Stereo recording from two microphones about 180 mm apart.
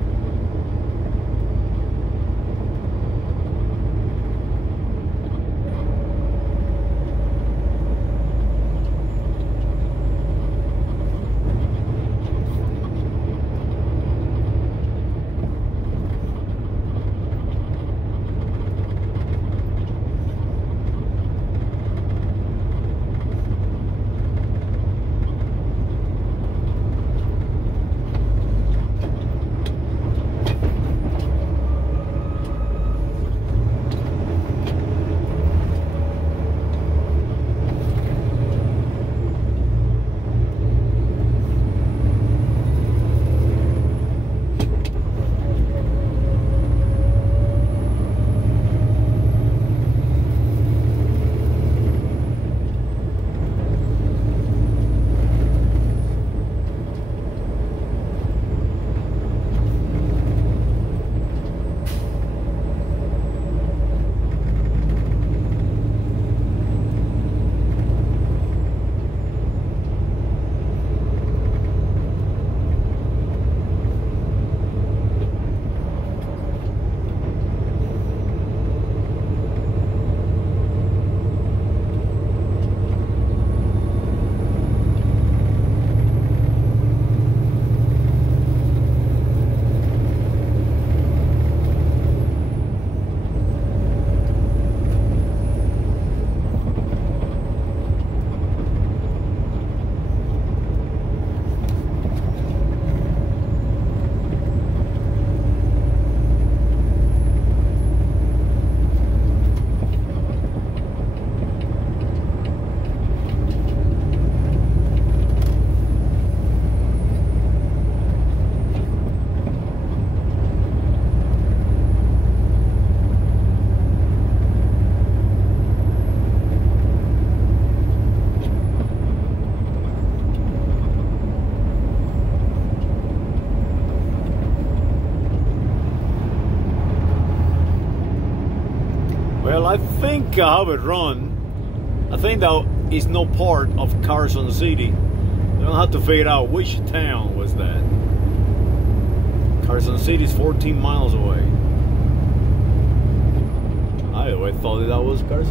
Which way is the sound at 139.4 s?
35° right (ahead or behind).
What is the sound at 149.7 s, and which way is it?
Speech, 30° right (ahead or behind).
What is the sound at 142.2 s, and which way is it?
Speech, 35° right (ahead or behind).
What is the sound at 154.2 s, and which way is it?
Speech, 35° right (ahead or behind).